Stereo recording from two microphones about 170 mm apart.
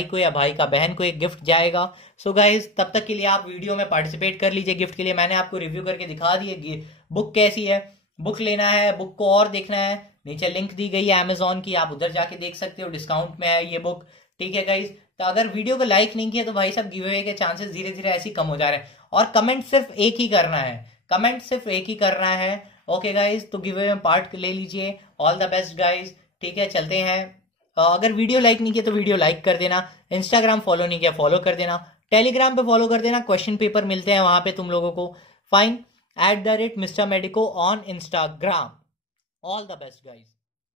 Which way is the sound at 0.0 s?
35° left (ahead or behind).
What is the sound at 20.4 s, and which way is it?
Speech, 35° left (ahead or behind).